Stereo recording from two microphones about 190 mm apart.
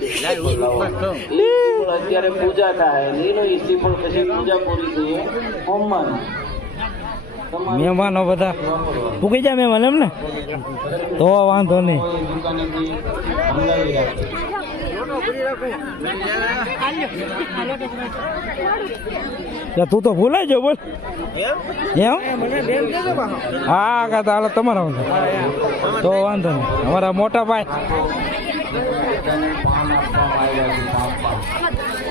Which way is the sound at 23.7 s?
5° left (ahead or behind).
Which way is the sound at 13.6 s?
40° right (ahead or behind).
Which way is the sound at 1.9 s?
50° left (ahead or behind).